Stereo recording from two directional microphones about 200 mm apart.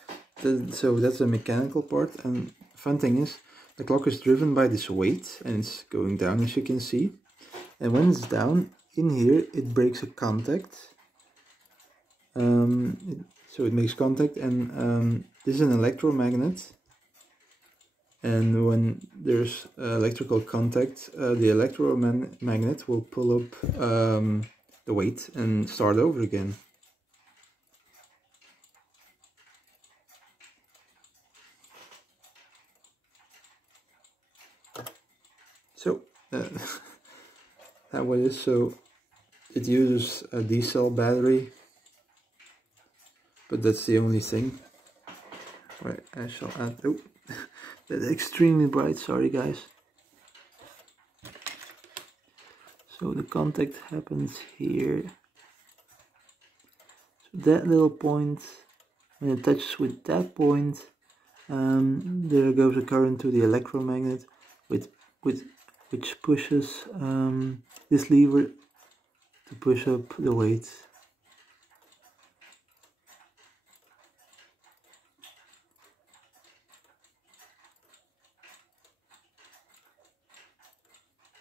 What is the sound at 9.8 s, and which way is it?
Speech, centre (ahead or behind).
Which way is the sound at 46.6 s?
20° left (ahead or behind).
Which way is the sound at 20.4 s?
5° left (ahead or behind).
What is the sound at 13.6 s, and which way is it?
Speech, 5° left (ahead or behind).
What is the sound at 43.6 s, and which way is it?
Speech, 10° left (ahead or behind).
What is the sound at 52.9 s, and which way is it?
Speech, 10° left (ahead or behind).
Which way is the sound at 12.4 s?
15° left (ahead or behind).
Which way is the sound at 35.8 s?
5° left (ahead or behind).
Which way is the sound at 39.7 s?
15° left (ahead or behind).